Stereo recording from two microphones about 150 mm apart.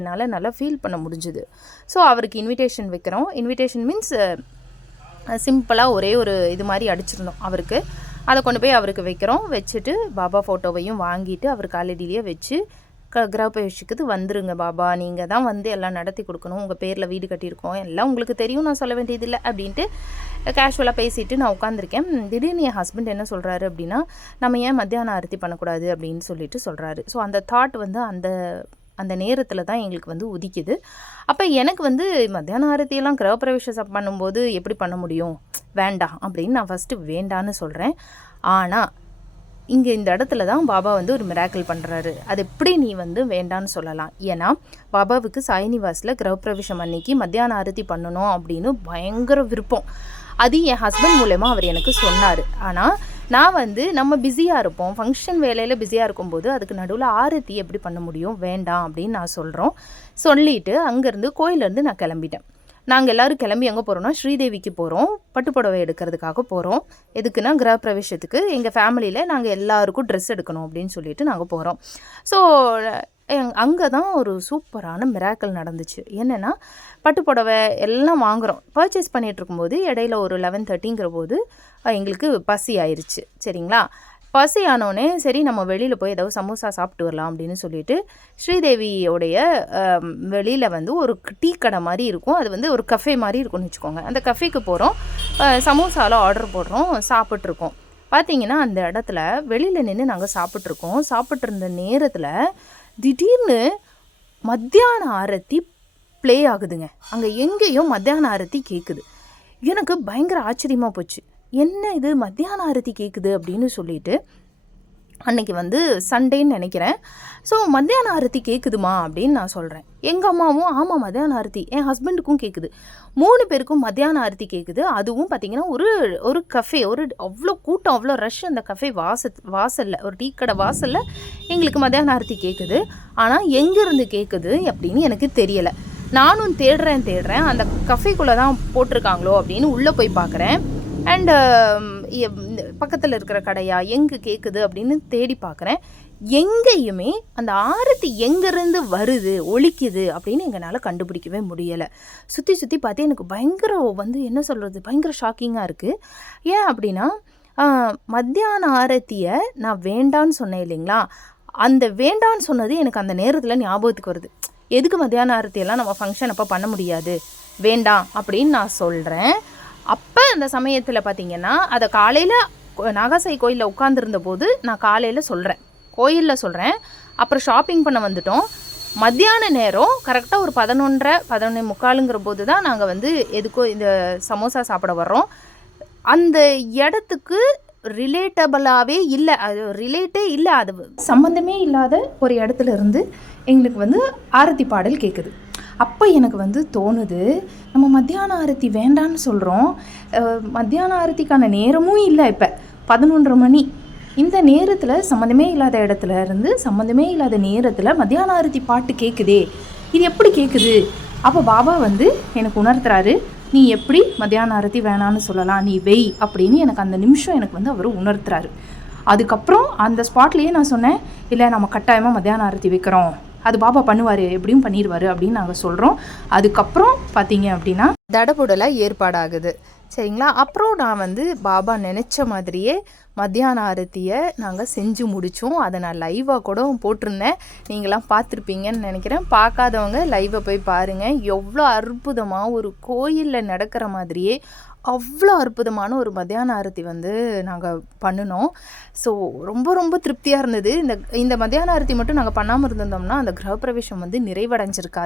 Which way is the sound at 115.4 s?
15° left (ahead or behind).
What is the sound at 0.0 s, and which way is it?
Speech, 15° left (ahead or behind).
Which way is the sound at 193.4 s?
Centre (ahead or behind).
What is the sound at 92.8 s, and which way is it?
Speech, 15° left (ahead or behind).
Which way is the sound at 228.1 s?
25° left (ahead or behind).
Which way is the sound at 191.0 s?
Centre (ahead or behind).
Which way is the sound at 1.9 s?
15° left (ahead or behind).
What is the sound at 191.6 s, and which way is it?
A woman's voice, 10° left (ahead or behind).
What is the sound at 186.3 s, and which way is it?
A woman's voice, 15° left (ahead or behind).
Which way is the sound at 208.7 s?
5° left (ahead or behind).